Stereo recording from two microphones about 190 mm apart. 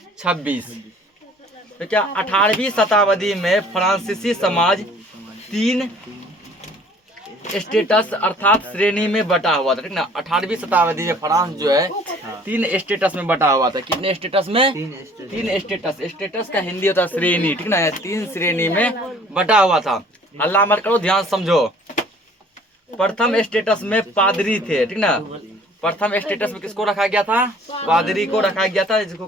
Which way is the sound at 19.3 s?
5° right (ahead or behind).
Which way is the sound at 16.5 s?
10° left (ahead or behind).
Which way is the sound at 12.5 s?
10° right (ahead or behind).